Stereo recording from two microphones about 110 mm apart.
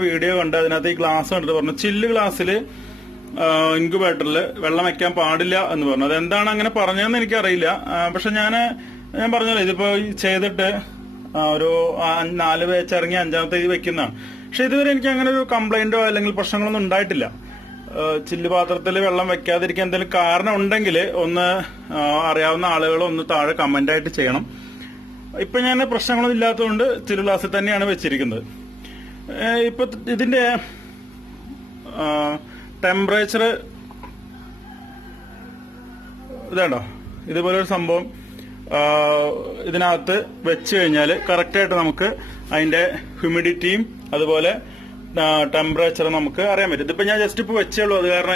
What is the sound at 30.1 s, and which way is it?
A man's voice, 15° left (ahead or behind).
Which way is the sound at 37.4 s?
5° right (ahead or behind).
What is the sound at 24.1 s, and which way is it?
Speech, 45° right (ahead or behind).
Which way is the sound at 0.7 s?
25° right (ahead or behind).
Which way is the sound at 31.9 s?
Centre (ahead or behind).